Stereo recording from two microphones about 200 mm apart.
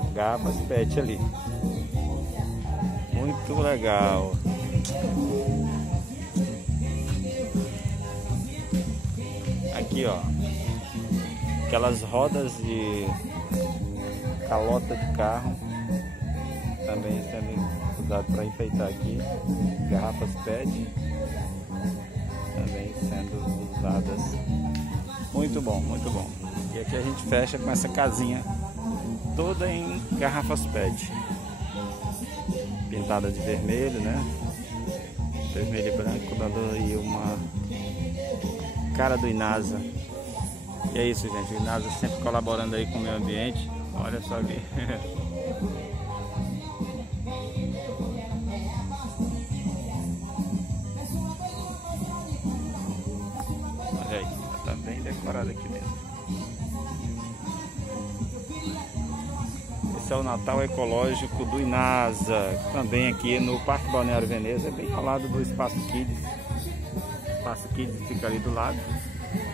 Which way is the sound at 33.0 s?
10° right (ahead or behind).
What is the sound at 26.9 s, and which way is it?
Speech, 20° right (ahead or behind).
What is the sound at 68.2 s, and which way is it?
Speech, 5° right (ahead or behind).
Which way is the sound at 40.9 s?
10° right (ahead or behind).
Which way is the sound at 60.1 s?
Centre (ahead or behind).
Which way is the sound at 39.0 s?
15° right (ahead or behind).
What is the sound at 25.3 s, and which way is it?
Speech, 20° right (ahead or behind).